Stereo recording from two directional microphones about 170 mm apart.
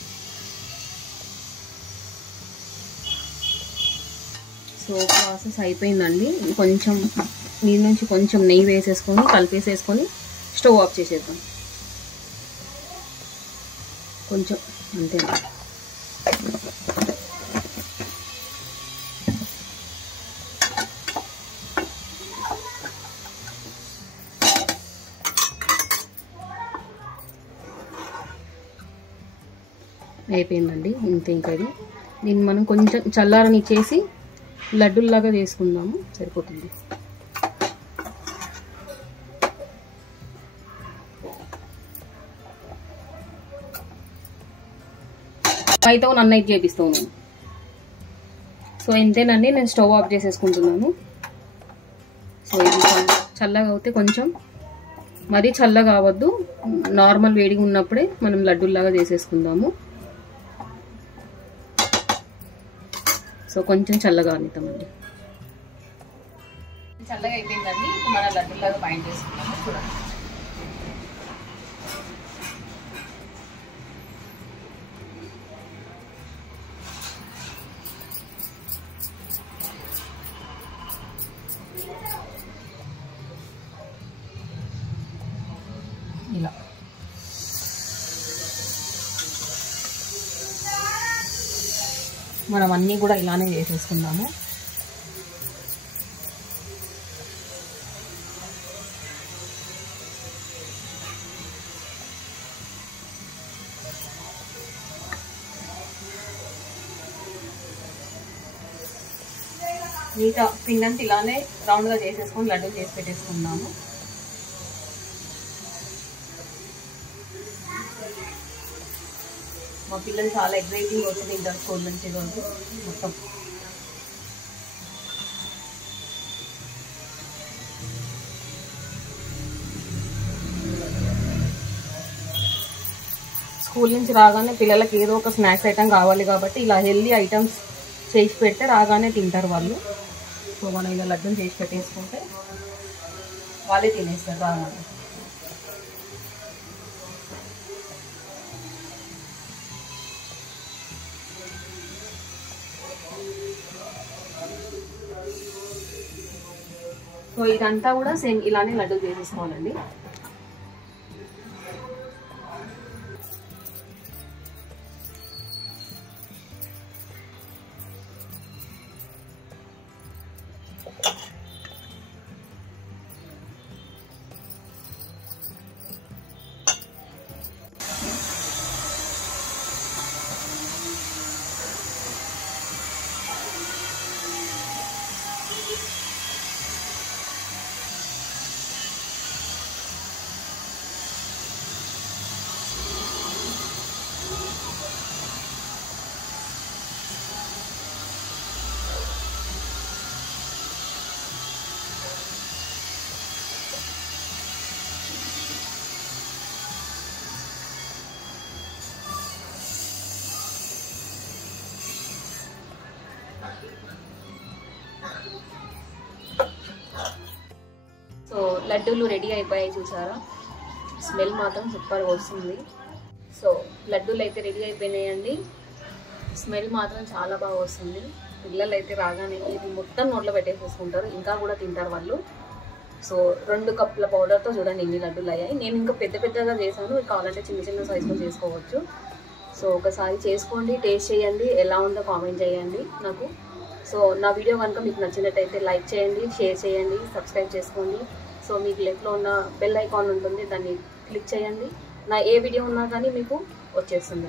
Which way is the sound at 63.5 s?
70° left (ahead or behind).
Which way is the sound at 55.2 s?
65° left (ahead or behind).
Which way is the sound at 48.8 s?
60° left (ahead or behind).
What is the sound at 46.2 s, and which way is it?
Speech, 60° left (ahead or behind).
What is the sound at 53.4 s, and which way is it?
Speech, 65° left (ahead or behind).